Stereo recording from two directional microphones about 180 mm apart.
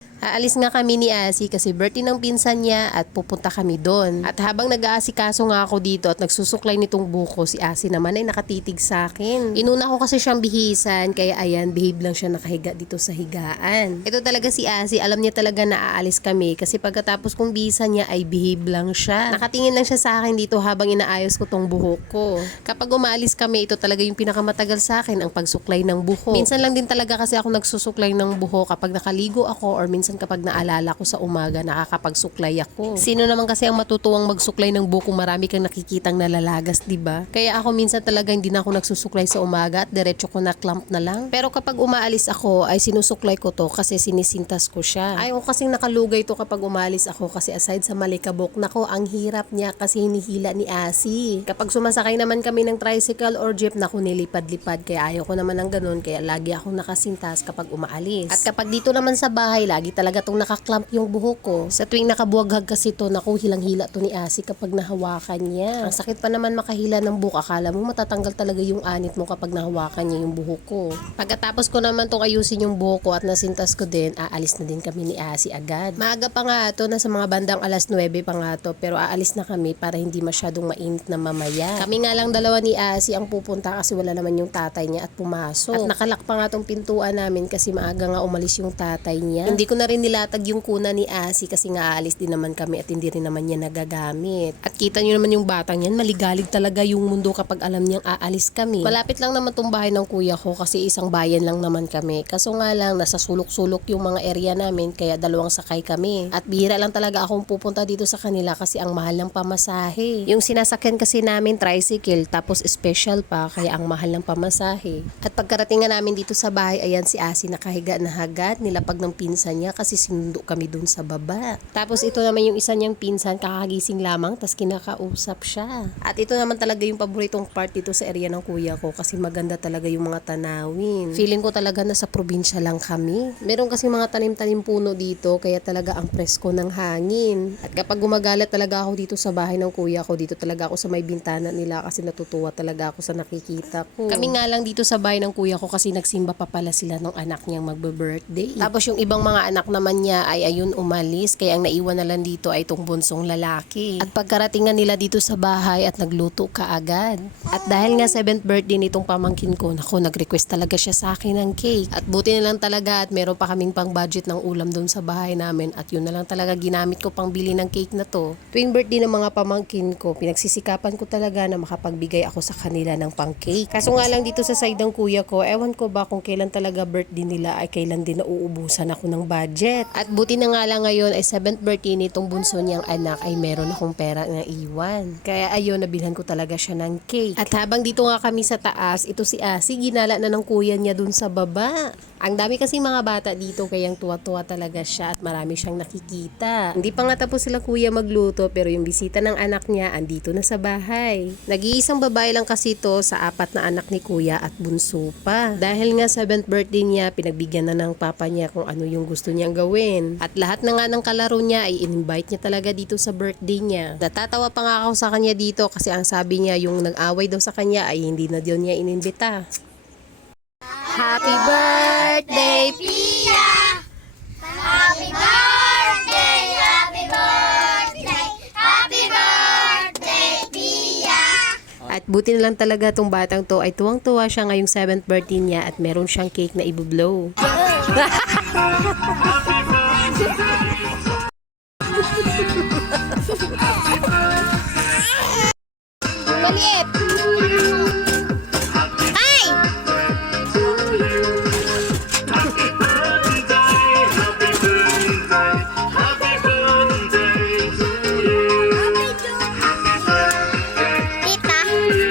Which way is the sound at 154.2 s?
60° left (ahead or behind).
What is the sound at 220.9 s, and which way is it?
Child singing, 15° left (ahead or behind).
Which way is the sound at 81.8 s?
45° left (ahead or behind).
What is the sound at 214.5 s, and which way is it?
A woman's voice, 50° left (ahead or behind).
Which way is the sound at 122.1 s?
35° left (ahead or behind).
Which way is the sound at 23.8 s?
40° left (ahead or behind).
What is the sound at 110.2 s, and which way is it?
A woman's voice, 55° left (ahead or behind).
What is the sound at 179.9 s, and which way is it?
A woman's voice, 45° left (ahead or behind).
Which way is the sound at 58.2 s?
50° left (ahead or behind).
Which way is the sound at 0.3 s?
45° left (ahead or behind).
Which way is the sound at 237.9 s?
Centre (ahead or behind).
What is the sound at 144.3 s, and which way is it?
A woman's voice, 40° left (ahead or behind).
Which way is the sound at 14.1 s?
45° left (ahead or behind).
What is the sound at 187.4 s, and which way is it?
A woman's voice, 45° left (ahead or behind).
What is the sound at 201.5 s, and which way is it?
A woman's voice, 45° left (ahead or behind).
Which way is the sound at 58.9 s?
30° left (ahead or behind).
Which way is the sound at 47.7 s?
30° left (ahead or behind).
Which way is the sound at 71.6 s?
40° left (ahead or behind).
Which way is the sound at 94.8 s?
45° left (ahead or behind).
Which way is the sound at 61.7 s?
50° left (ahead or behind).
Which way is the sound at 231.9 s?
50° left (ahead or behind).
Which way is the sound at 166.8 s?
40° left (ahead or behind).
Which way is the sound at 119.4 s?
30° left (ahead or behind).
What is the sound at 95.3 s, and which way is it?
A woman's voice, 45° left (ahead or behind).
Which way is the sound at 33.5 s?
50° left (ahead or behind).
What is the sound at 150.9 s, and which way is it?
Speech, 45° left (ahead or behind).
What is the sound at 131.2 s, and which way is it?
A woman's voice, 45° left (ahead or behind).